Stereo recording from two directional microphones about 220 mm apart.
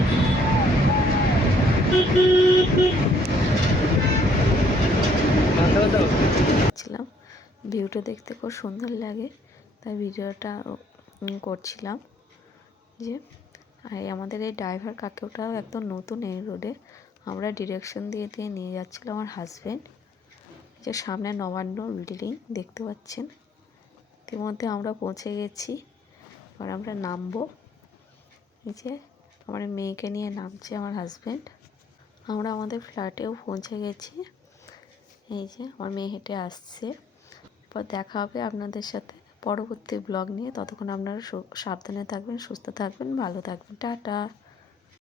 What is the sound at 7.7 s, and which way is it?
A woman's voice, 15° left (ahead or behind).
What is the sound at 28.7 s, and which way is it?
A woman's voice, 15° left (ahead or behind).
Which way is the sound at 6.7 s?
15° left (ahead or behind).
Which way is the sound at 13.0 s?
15° left (ahead or behind).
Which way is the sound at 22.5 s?
15° left (ahead or behind).